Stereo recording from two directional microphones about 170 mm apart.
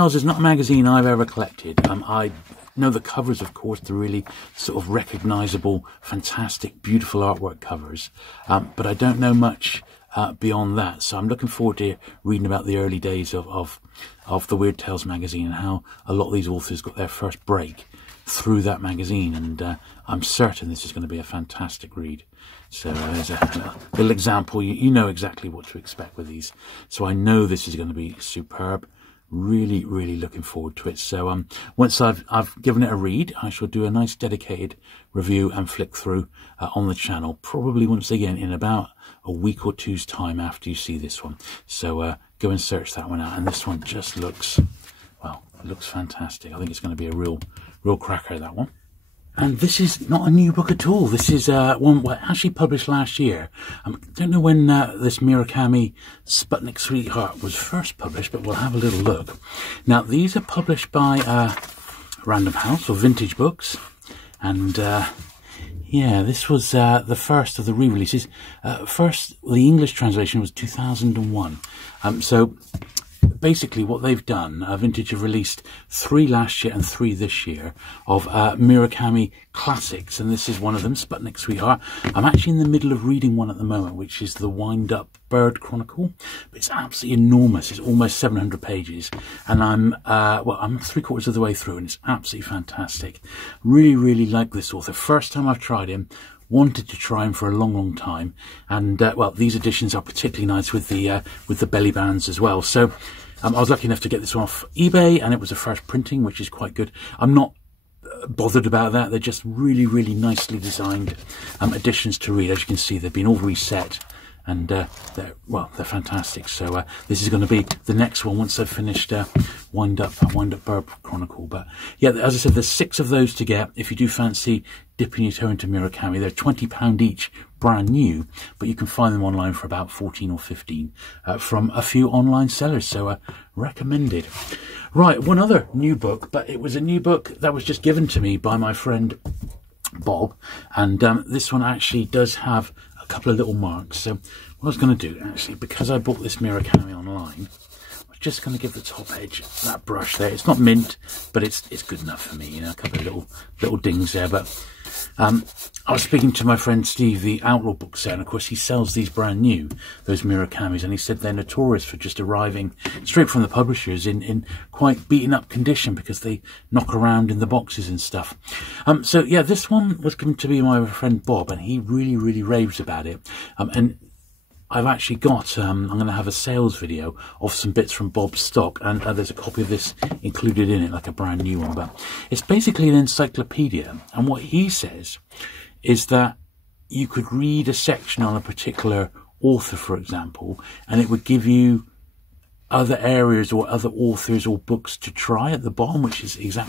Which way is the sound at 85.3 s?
35° left (ahead or behind).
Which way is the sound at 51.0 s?
35° left (ahead or behind).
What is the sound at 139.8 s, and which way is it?
Speech, 25° left (ahead or behind).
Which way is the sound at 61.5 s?
15° left (ahead or behind).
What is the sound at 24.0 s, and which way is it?
Speech, 25° left (ahead or behind).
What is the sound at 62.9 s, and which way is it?
Speech, 35° left (ahead or behind).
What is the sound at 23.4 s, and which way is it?
Speech, 5° left (ahead or behind).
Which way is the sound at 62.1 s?
30° left (ahead or behind).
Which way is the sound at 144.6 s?
40° left (ahead or behind).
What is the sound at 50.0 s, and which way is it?
Speech, 20° left (ahead or behind).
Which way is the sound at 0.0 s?
35° left (ahead or behind).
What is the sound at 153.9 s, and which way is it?
Speech, 35° left (ahead or behind).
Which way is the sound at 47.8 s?
35° left (ahead or behind).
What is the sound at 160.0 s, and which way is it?
Speech, 30° left (ahead or behind).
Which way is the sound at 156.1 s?
35° left (ahead or behind).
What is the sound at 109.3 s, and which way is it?
Speech, 35° left (ahead or behind).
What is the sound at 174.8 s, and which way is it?
Speech, 35° left (ahead or behind).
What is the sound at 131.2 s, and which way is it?
Speech, 40° left (ahead or behind).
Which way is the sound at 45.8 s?
30° left (ahead or behind).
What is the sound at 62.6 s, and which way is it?
Speech, 10° left (ahead or behind).